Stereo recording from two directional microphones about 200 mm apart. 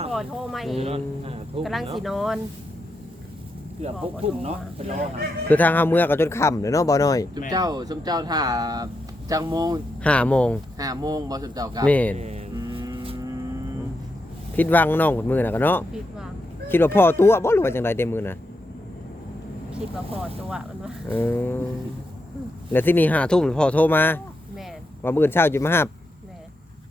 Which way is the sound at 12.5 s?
20° right (ahead or behind).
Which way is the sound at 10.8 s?
20° right (ahead or behind).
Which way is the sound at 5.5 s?
10° left (ahead or behind).